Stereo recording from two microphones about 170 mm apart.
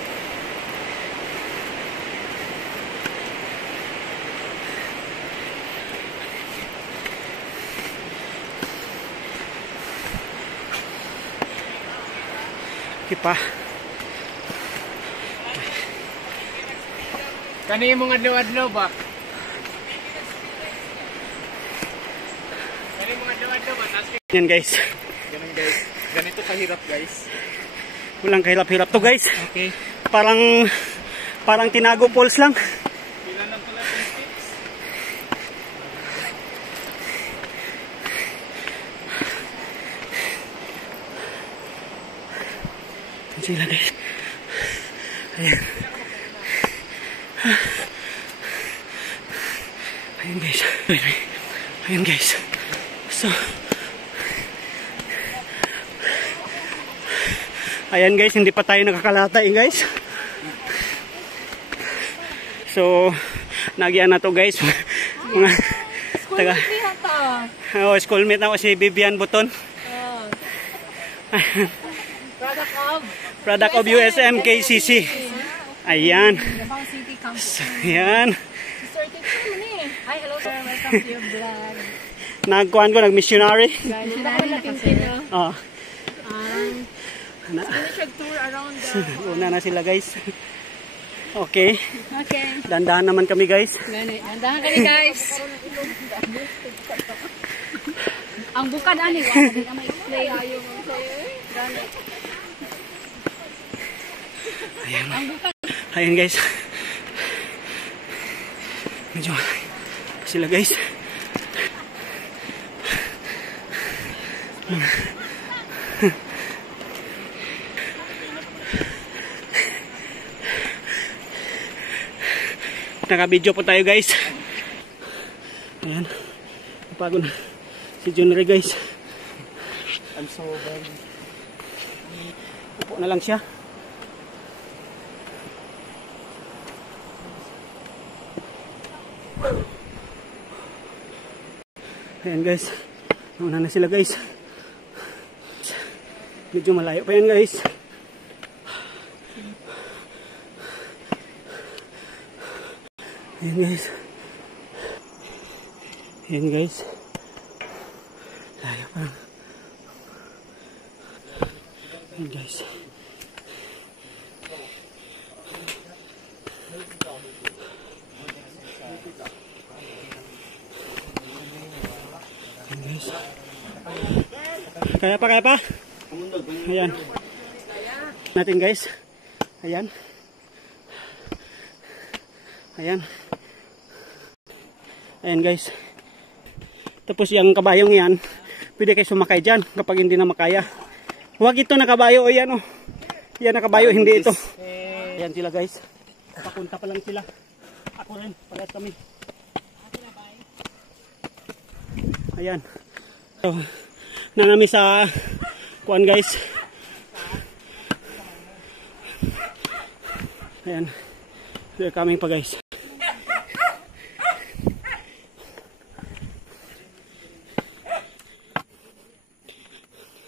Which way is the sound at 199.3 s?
35° left (ahead or behind).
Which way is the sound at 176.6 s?
35° right (ahead or behind).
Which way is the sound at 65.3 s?
10° left (ahead or behind).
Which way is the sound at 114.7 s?
20° left (ahead or behind).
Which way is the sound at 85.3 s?
10° left (ahead or behind).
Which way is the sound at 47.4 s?
5° left (ahead or behind).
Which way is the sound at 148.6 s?
30° right (ahead or behind).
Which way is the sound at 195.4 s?
15° left (ahead or behind).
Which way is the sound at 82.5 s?
10° left (ahead or behind).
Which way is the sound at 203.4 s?
35° right (ahead or behind).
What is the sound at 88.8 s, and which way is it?
Speech, 15° right (ahead or behind).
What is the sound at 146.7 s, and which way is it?
Speech, 25° right (ahead or behind).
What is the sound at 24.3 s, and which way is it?
Speech, 5° left (ahead or behind).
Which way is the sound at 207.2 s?
45° right (ahead or behind).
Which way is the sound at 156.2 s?
45° right (ahead or behind).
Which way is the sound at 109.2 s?
Centre (ahead or behind).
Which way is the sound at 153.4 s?
20° right (ahead or behind).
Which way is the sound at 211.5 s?
30° right (ahead or behind).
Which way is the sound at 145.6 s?
25° right (ahead or behind).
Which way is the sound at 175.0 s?
45° right (ahead or behind).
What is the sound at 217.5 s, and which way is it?
Dog, 40° right (ahead or behind).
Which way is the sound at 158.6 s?
25° right (ahead or behind).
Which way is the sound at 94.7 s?
65° left (ahead or behind).